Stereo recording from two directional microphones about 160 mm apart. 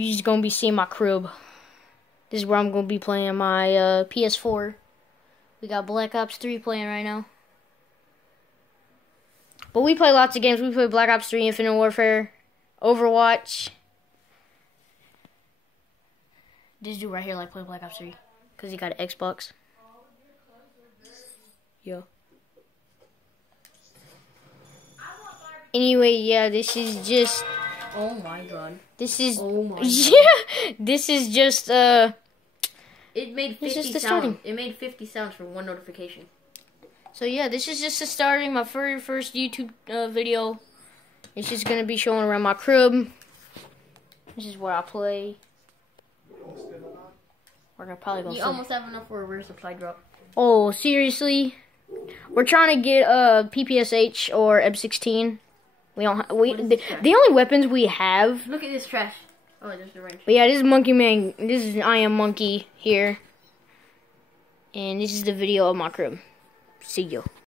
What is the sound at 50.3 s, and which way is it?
Speech, 10° left (ahead or behind).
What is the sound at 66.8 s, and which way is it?
Speech, 10° left (ahead or behind).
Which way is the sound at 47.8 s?
5° left (ahead or behind).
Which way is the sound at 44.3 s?
5° left (ahead or behind).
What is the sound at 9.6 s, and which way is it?
A woman's voice, 5° left (ahead or behind).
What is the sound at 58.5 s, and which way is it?
A woman's voice, 10° right (ahead or behind).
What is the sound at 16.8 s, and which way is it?
Speech, 20° left (ahead or behind).